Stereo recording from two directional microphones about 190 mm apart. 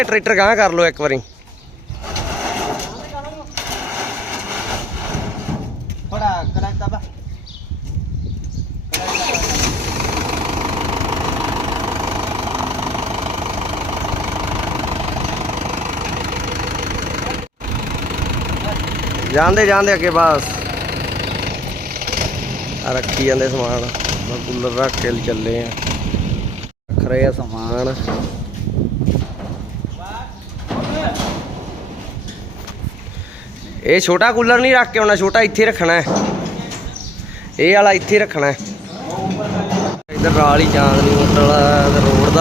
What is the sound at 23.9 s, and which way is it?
Sewing machine, 40° right (ahead or behind).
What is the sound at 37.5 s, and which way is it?
Speech, 10° right (ahead or behind).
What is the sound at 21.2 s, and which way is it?
Vehicle, 55° right (ahead or behind).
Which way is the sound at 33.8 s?
5° right (ahead or behind).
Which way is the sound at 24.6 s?
5° left (ahead or behind).